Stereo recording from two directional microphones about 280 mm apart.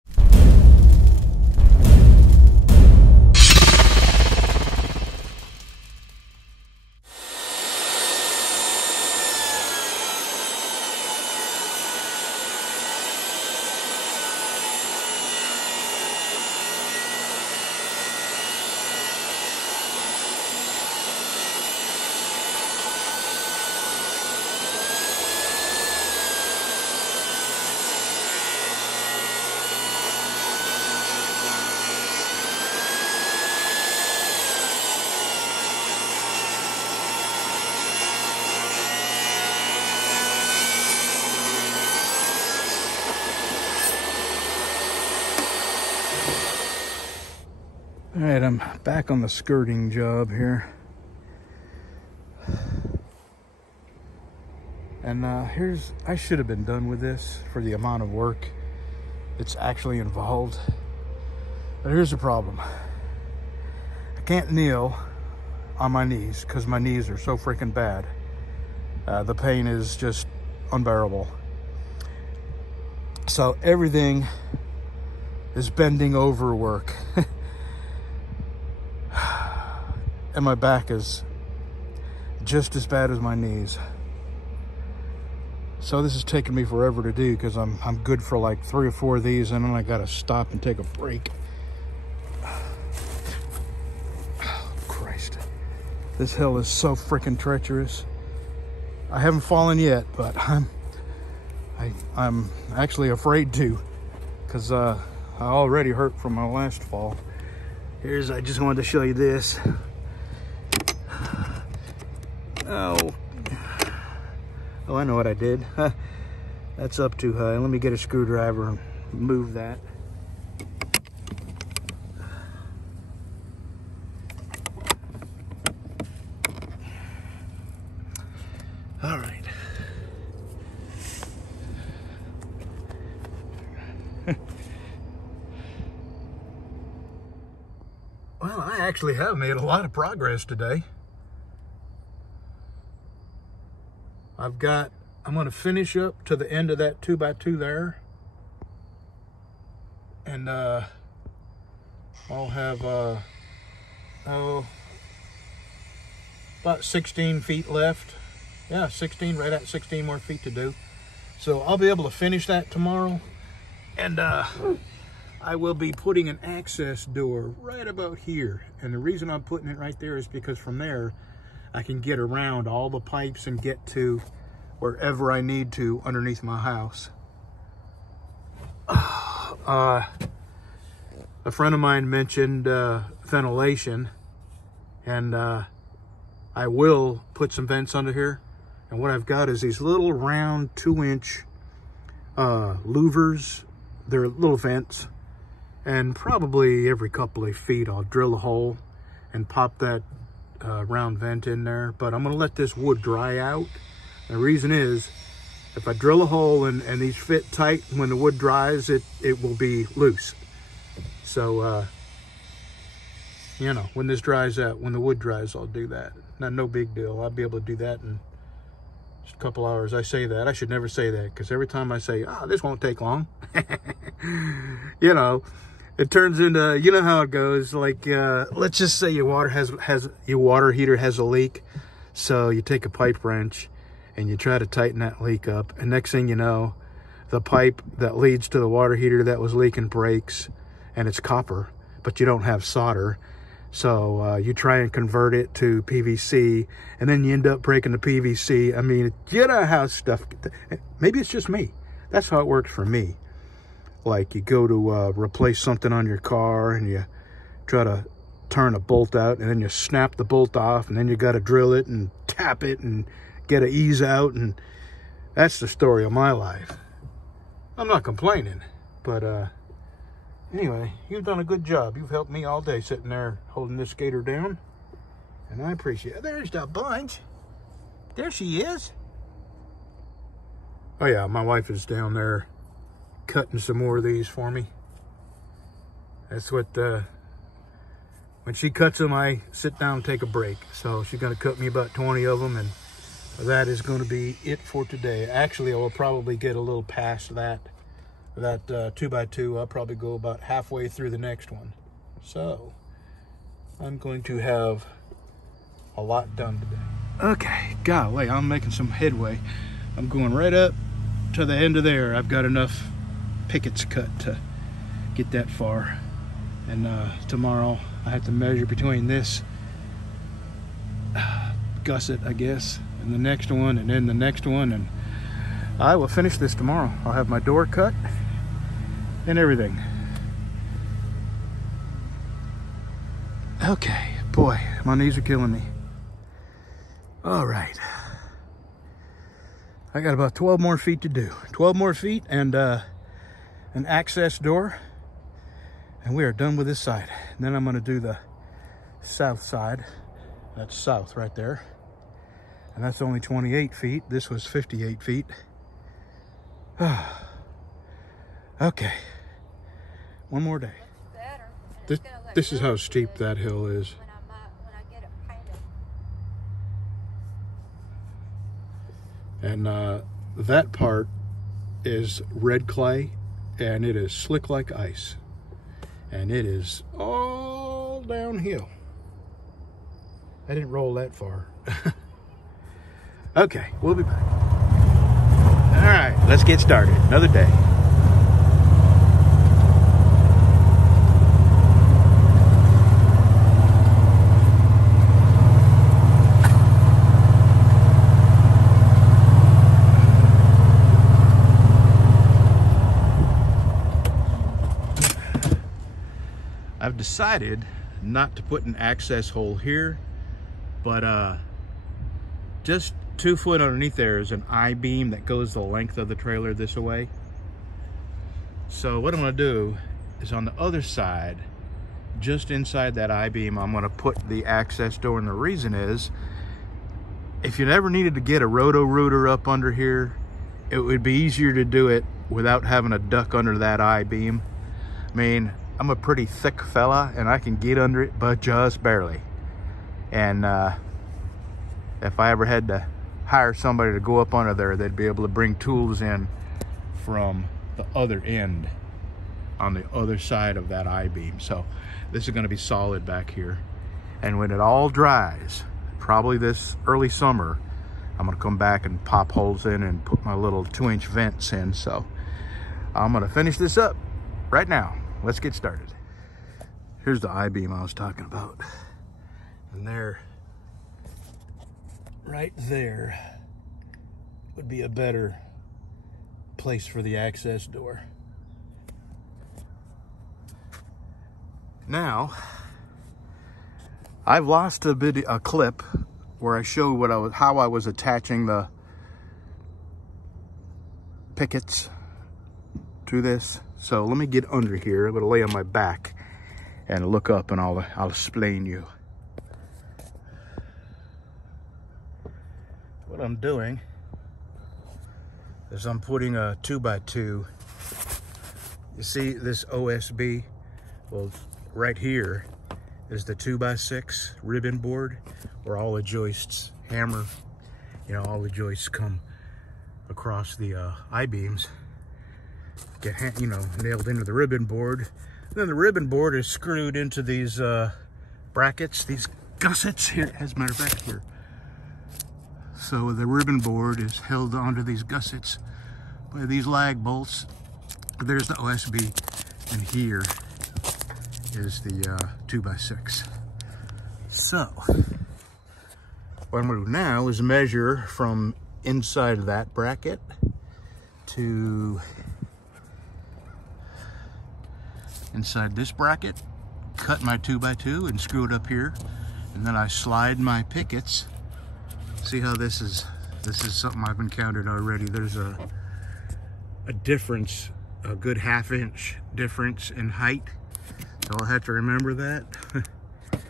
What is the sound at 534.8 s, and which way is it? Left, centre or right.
Speech, centre.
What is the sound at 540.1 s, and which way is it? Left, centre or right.
Walk, centre.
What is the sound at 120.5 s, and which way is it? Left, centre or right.
Vehicle, centre.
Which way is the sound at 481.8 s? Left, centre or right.
Centre.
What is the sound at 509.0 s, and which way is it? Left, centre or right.
Speech, centre.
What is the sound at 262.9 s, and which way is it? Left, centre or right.
A man's voice, centre.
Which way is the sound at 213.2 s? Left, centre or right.
Centre.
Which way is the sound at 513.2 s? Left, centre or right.
Centre.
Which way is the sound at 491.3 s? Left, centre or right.
Centre.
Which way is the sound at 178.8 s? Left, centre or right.
Centre.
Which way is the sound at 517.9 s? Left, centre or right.
Centre.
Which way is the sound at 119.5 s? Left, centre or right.
Centre.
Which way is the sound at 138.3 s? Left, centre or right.
Centre.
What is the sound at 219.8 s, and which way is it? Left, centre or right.
A man's voice, centre.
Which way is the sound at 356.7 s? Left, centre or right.
Centre.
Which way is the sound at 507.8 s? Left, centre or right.
Centre.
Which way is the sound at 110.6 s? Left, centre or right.
Centre.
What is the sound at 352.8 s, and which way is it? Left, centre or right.
Speech, centre.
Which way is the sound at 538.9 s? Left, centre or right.
Centre.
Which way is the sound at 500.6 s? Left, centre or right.
Centre.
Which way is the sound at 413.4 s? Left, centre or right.
Right.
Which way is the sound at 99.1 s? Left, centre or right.
Centre.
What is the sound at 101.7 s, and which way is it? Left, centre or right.
A man's voice, centre.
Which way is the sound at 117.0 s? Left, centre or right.
Centre.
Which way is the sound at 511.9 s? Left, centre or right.
Centre.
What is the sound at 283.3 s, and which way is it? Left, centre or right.
Speech, centre.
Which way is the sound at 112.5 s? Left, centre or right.
Centre.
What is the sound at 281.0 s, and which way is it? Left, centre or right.
Speech, centre.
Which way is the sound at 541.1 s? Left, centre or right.
Centre.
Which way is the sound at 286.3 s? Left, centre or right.
Centre.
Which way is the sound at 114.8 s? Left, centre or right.
Centre.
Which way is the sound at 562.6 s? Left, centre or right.
Centre.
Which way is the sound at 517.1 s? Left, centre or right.
Centre.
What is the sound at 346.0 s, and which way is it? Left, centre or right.
Speech, centre.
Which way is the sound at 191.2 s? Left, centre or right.
Centre.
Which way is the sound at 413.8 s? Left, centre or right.
Centre.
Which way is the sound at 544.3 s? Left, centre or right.
Centre.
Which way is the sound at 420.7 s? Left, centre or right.
Centre.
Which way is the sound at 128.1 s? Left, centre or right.
Centre.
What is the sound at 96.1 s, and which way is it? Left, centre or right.
Speech, centre.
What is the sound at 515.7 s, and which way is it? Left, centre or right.
Speech, centre.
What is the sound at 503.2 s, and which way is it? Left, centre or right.
Speech, centre.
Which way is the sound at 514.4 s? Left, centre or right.
Centre.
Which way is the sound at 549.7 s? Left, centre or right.
Centre.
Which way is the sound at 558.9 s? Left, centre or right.
Centre.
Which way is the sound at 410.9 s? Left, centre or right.
Centre.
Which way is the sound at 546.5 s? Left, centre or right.
Centre.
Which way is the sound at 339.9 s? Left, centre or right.
Centre.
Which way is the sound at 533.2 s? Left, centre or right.
Centre.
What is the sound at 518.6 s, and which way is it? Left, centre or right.
Speech, left.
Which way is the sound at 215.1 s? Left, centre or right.
Centre.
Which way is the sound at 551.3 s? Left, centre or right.
Centre.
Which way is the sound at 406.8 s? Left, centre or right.
Centre.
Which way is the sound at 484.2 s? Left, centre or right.
Centre.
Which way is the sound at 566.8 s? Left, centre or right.
Centre.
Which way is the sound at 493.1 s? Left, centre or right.
Centre.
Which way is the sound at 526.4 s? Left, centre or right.
Centre.